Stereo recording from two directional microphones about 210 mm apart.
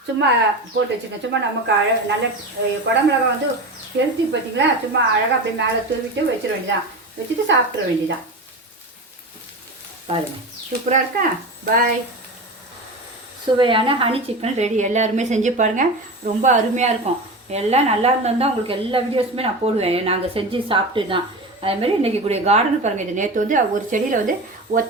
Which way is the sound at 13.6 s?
25° right (ahead or behind).